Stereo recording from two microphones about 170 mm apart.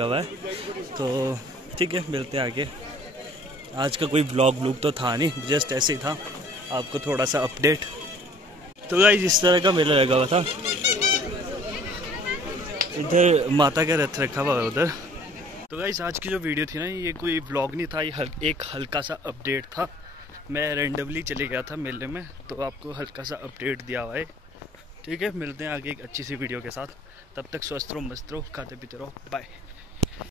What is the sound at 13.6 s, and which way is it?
Speech, 20° right (ahead or behind).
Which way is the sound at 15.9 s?
15° right (ahead or behind).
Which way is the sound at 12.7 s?
50° right (ahead or behind).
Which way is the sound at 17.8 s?
30° right (ahead or behind).